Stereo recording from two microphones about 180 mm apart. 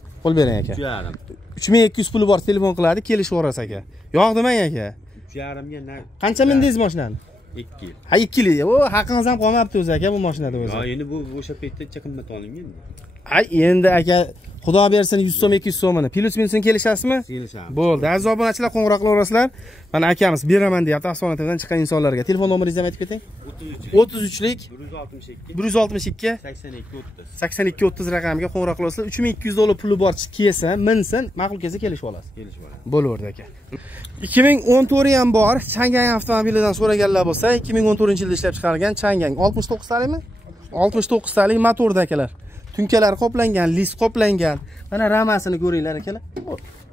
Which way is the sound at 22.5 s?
30° left (ahead or behind).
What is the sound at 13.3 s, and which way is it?
Speech, 10° left (ahead or behind).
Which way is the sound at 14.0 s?
30° left (ahead or behind).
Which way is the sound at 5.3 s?
70° left (ahead or behind).